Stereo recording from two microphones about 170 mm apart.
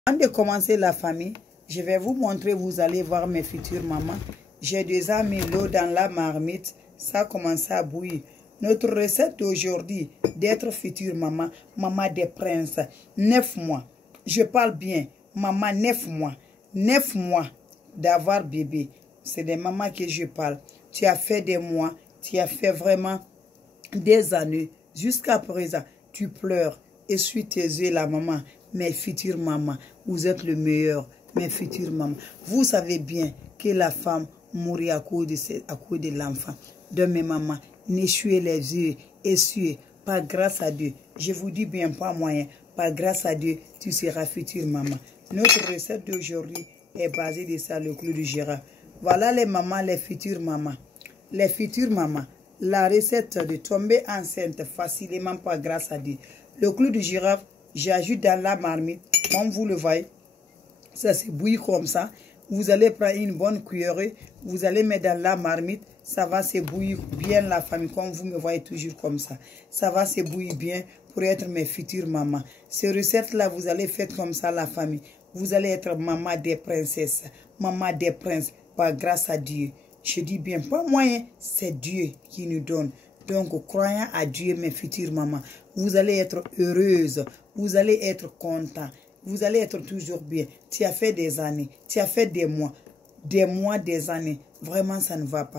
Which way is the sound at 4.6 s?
15° right (ahead or behind).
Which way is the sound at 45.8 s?
10° right (ahead or behind).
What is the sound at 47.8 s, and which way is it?
Speech, 10° right (ahead or behind).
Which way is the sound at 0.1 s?
15° right (ahead or behind).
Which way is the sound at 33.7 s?
15° right (ahead or behind).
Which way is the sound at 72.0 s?
15° right (ahead or behind).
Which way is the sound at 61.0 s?
15° right (ahead or behind).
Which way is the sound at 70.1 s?
10° right (ahead or behind).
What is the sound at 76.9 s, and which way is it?
A man's voice, 10° right (ahead or behind).